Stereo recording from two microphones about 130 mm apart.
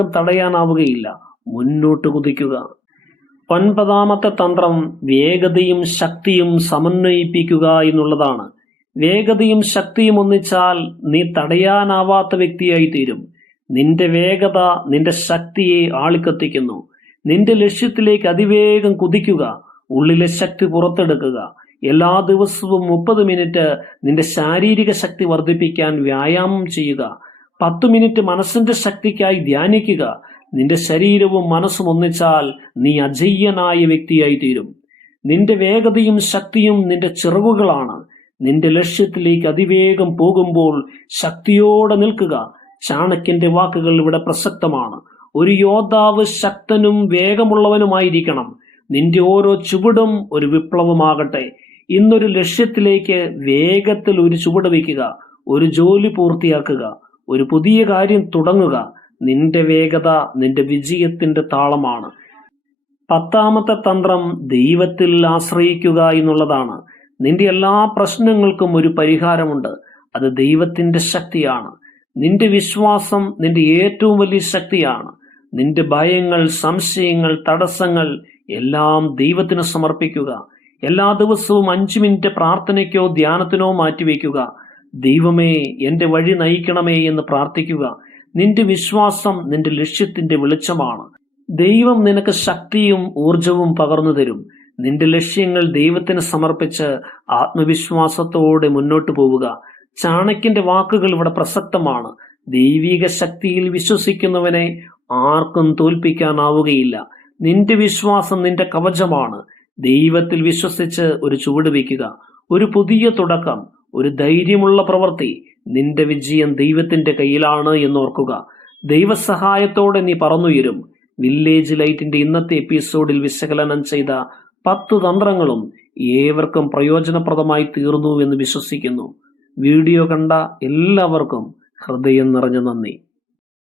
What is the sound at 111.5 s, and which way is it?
Speech, 20° left (ahead or behind).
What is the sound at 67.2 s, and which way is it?
Speech, 20° left (ahead or behind).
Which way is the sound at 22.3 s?
20° left (ahead or behind).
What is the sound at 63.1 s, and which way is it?
Speech, 20° left (ahead or behind).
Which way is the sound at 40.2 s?
20° left (ahead or behind).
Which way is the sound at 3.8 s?
10° left (ahead or behind).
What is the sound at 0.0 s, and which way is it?
Speech, 25° left (ahead or behind).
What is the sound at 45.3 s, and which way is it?
Speech, 25° left (ahead or behind).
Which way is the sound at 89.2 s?
25° left (ahead or behind).